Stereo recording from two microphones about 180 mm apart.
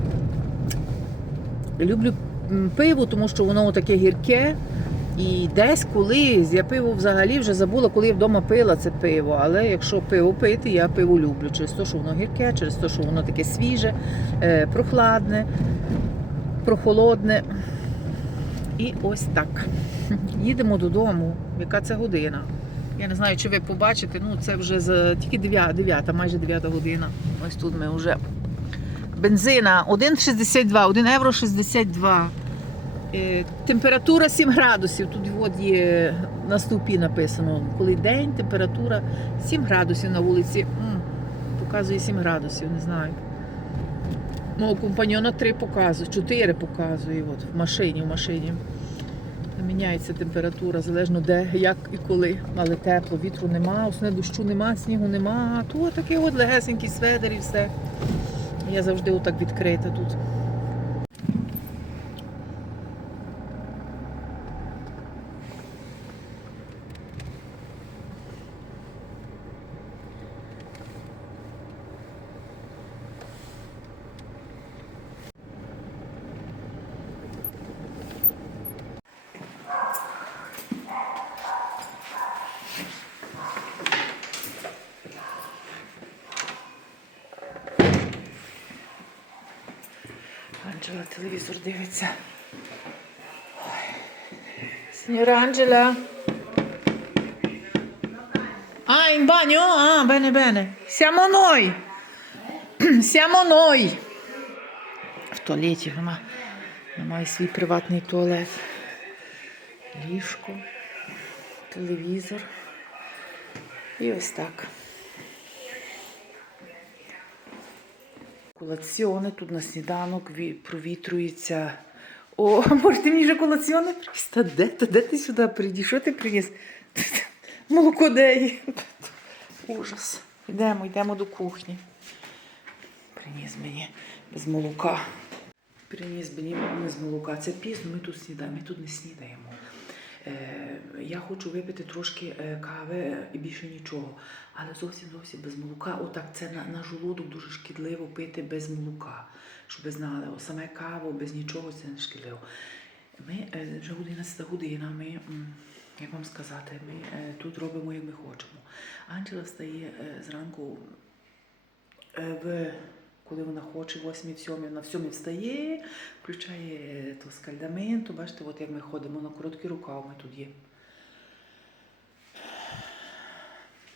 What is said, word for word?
Люблю пиво, тому що воно таке гірке. І десь колись, я пиво взагалі вже забула, коли я вдома пила це пиво. Але якщо пиво пити, я пиво люблю. Через те, що воно гірке, через те, що воно таке свіже, прохладне, прохолодне. І ось так. Їдемо додому. Яка це година? Я не знаю, чи ви побачите, ну це вже за тільки дев'ята, майже дев'ята година. Ось тут ми вже. Бензина один шістдесят два, один євро шістдесят два. Е, температура сім градусів. Тут от є на стовпі написано. Коли день, температура сім градусів на вулиці. М, показує сім градусів, не знаю. Ну, у компаньйона три показує, чотири показує от, в машині, в машині. Міняється температура, залежно де, як і коли. Але тепло, вітру нема, усне дощу нема, снігу нема. То такий от легесенький сведер і все. Я завжди отак відкрита тут. Анджела телевізор дивиться. Signora Angela? Ah, in bagno? Ah, bene, bene. Siamo noi. Siamo noi. В туалеті вона, вона має свій приватний туалет. Ліжко, телевізор. І ось так. Колаціони, тут на сніданок провітрюється. О, може ти мені вже колаціони приніс? Та де, та де ти сюди прийди? Що ти приніс? Молоко де? Ужас. Йдемо, йдемо до кухні. Приніс мені без молока. Приніс мені без молока. Це пізно, ми тут снідаємо, ми тут не снідаємо. Е, я хочу випити трошки кави і більше нічого. Але зовсім зовсім без молока. Отак це на, на желудок дуже шкідливо пити без молока. Щоб ви знали, о, саме каву без нічого це не шкідливо. Ми, е, вже одинадцята година, ми, як вам сказати, ми е, тут робимо, як ми хочемо. Анджела встає е, зранку, е, в, коли вона хоче, восьмій, в сьомій, на сьомій встає, включає то скальдаменту. Бачите, от як ми ходимо на короткий рукав, ми тут є.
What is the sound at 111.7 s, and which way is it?
Speech, 15° left (ahead or behind).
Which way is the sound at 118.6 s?
10° left (ahead or behind).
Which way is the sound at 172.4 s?
40° left (ahead or behind).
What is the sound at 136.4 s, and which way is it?
Speech, 5° left (ahead or behind).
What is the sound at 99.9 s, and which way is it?
Speech, 25° left (ahead or behind).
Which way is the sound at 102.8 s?
10° left (ahead or behind).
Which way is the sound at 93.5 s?
10° left (ahead or behind).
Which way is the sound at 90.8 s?
10° left (ahead or behind).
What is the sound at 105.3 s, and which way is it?
Speech, 5° left (ahead or behind).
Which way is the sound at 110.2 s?
5° left (ahead or behind).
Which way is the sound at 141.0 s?
5° left (ahead or behind).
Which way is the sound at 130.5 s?
10° left (ahead or behind).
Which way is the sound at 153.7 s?
5° right (ahead or behind).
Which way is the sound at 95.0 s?
15° left (ahead or behind).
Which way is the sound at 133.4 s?
10° left (ahead or behind).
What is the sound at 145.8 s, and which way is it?
Speech, 5° left (ahead or behind).